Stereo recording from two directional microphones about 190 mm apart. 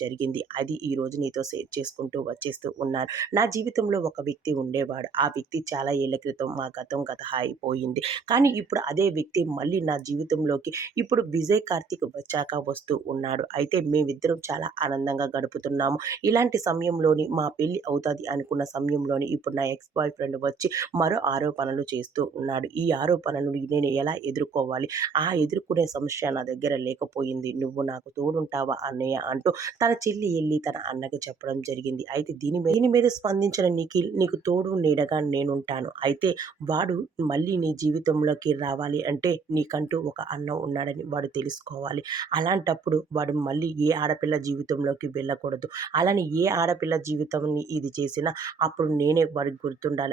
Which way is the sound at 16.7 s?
15° right (ahead or behind).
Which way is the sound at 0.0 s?
25° right (ahead or behind).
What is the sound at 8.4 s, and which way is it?
Speech, 15° right (ahead or behind).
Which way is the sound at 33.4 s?
20° right (ahead or behind).